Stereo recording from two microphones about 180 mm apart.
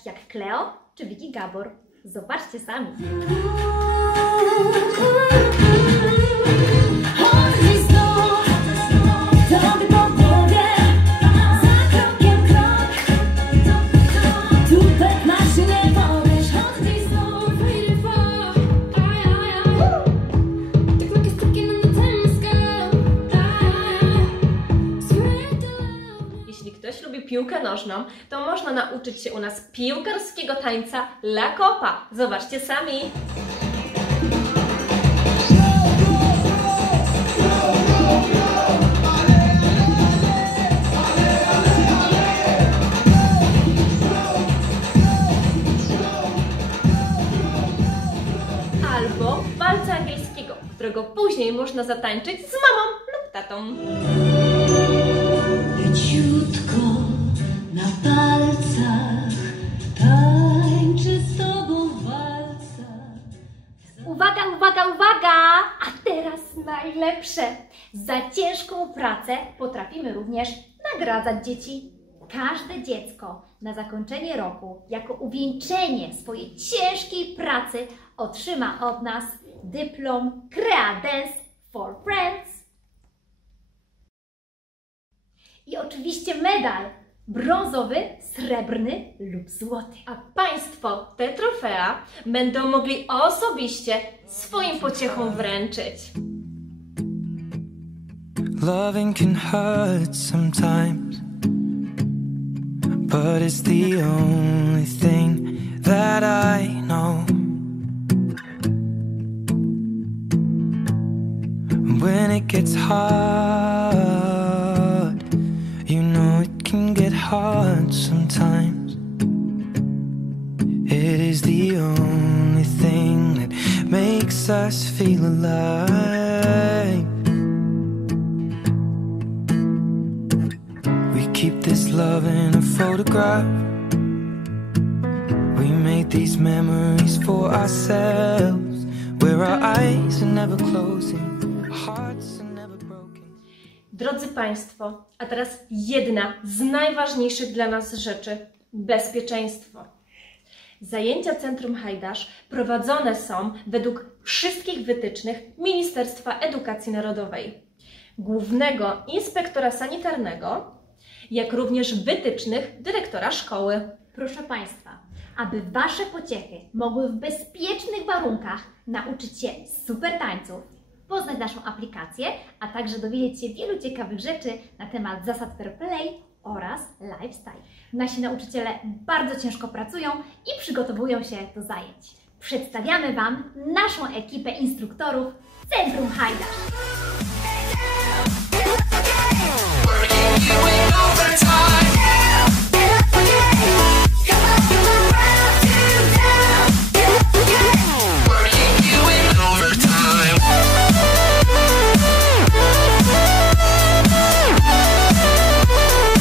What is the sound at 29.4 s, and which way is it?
A woman's voice, 5° left (ahead or behind).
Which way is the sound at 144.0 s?
5° left (ahead or behind).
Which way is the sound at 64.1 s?
5° right (ahead or behind).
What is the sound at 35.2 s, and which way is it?
Music, 45° left (ahead or behind).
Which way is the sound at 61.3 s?
40° left (ahead or behind).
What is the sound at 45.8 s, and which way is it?
Music, 45° left (ahead or behind).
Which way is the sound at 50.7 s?
5° left (ahead or behind).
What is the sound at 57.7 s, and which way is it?
Music, 40° left (ahead or behind).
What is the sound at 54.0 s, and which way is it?
Music, 40° left (ahead or behind).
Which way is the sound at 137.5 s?
Centre (ahead or behind).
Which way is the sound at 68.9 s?
5° right (ahead or behind).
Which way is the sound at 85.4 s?
5° right (ahead or behind).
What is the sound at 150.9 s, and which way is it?
A woman's voice, 5° left (ahead or behind).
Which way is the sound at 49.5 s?
Centre (ahead or behind).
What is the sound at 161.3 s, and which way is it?
A woman's voice, 5° left (ahead or behind).